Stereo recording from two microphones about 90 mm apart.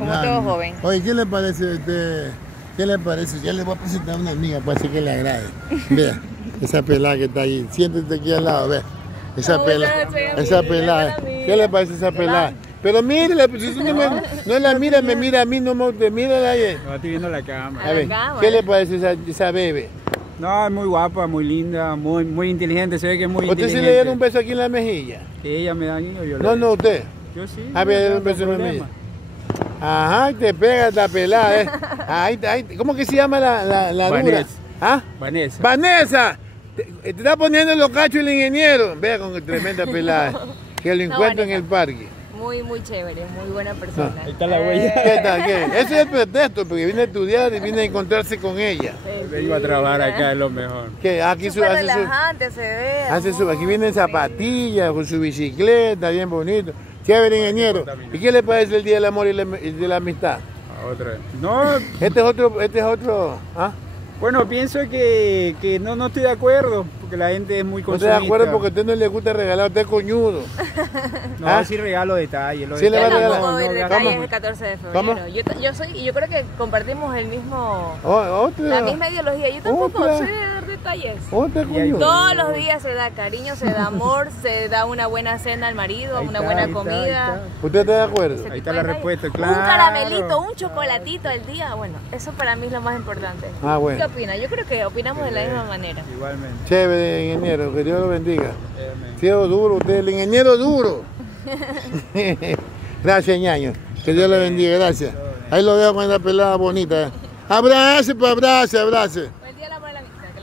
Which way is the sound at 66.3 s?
50° right (ahead or behind).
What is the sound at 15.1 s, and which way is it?
A man's voice, 20° right (ahead or behind).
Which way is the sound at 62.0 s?
20° right (ahead or behind).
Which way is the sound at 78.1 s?
5° right (ahead or behind).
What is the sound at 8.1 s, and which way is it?
A man's voice, 45° right (ahead or behind).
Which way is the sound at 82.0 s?
85° right.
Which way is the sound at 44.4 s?
90° right.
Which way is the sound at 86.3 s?
55° right (ahead or behind).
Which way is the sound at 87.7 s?
25° right (ahead or behind).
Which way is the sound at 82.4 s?
60° right (ahead or behind).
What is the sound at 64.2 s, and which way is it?
Speech, 40° right (ahead or behind).